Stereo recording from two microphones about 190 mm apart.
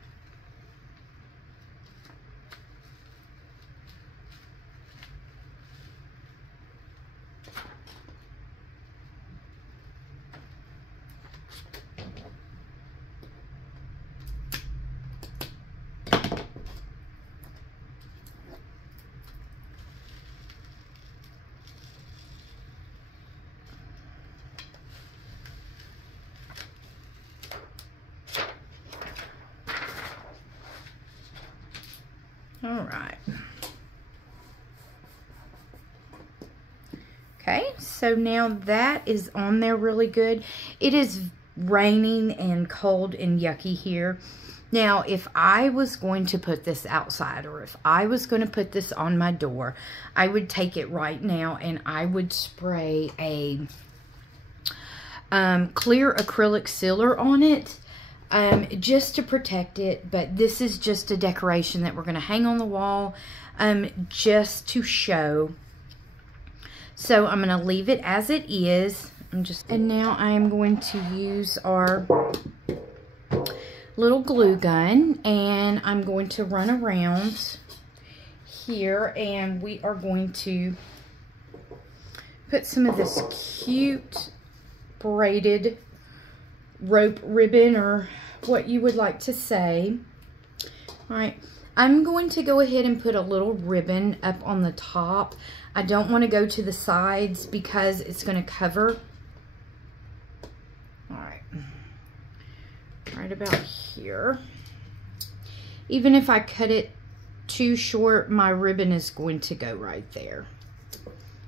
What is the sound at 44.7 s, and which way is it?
Speech, 15° right (ahead or behind).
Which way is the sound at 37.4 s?
10° right (ahead or behind).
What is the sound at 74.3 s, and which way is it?
A woman's voice, 30° right (ahead or behind).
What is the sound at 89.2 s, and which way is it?
A woman's voice, 30° right (ahead or behind).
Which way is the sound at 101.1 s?
25° right (ahead or behind).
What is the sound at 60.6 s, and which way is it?
Speech, 10° right (ahead or behind).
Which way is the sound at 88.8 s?
30° right (ahead or behind).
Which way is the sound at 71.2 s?
20° right (ahead or behind).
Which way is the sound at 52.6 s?
40° left (ahead or behind).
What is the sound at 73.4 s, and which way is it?
Music, 10° right (ahead or behind).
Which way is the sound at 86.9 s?
35° right (ahead or behind).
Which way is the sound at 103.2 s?
5° right (ahead or behind).